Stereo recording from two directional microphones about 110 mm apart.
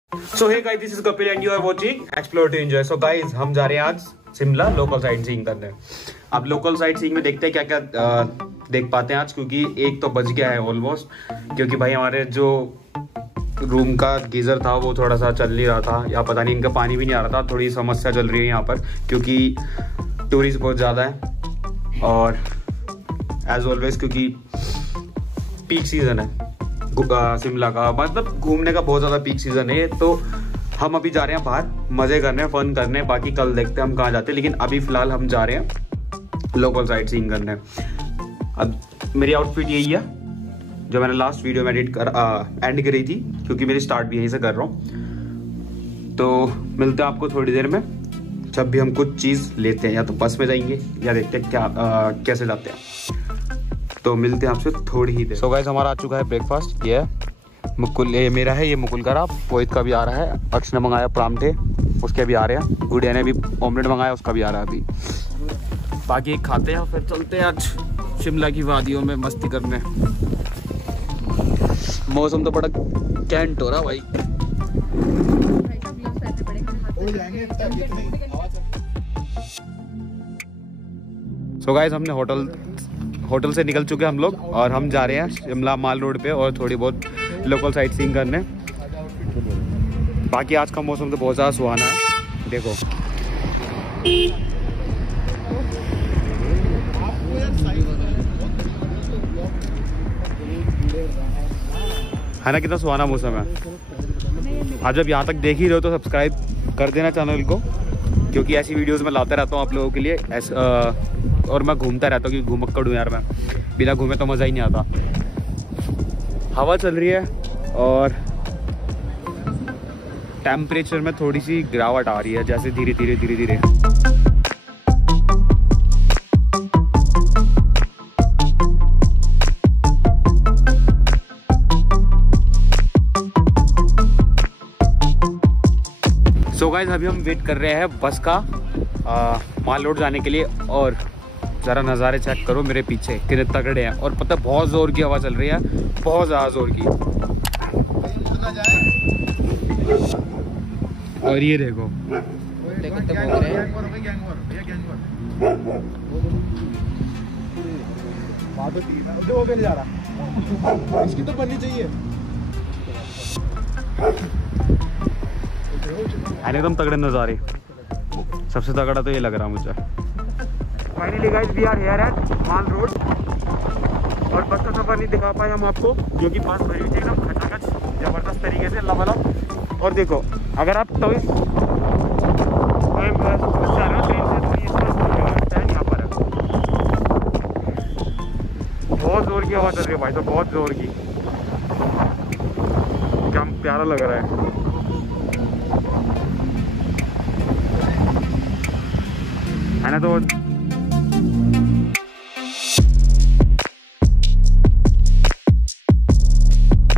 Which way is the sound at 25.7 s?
35° right (ahead or behind).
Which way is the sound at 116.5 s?
5° right (ahead or behind).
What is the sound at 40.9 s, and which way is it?
Speech, 15° right (ahead or behind).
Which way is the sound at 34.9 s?
30° right (ahead or behind).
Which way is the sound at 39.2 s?
10° right (ahead or behind).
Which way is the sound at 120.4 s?
Centre (ahead or behind).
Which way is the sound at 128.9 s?
15° right (ahead or behind).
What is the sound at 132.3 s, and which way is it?
Music, 15° right (ahead or behind).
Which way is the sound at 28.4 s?
30° right (ahead or behind).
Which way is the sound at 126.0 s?
15° right (ahead or behind).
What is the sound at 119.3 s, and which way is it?
Music, centre (ahead or behind).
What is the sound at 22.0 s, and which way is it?
Speech, 15° right (ahead or behind).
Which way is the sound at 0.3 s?
25° right (ahead or behind).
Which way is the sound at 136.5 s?
5° right (ahead or behind).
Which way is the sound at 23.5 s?
30° right (ahead or behind).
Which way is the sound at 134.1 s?
15° right (ahead or behind).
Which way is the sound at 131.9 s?
Centre (ahead or behind).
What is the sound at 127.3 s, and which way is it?
Music, centre (ahead or behind).